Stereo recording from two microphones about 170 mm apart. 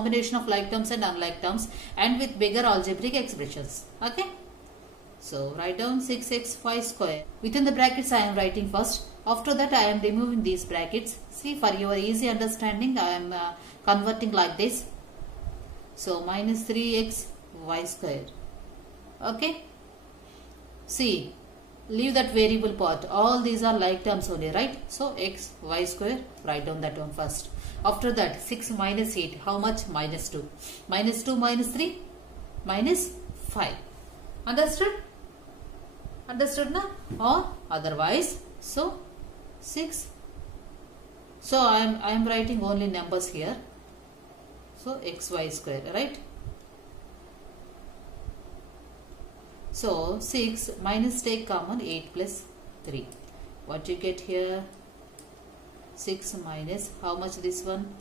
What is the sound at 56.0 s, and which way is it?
A woman's voice, 40° right (ahead or behind).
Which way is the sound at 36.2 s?
25° right (ahead or behind).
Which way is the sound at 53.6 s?
35° right (ahead or behind).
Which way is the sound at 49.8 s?
40° right (ahead or behind).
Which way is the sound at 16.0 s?
40° right (ahead or behind).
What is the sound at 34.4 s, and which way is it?
A woman's voice, 30° right (ahead or behind).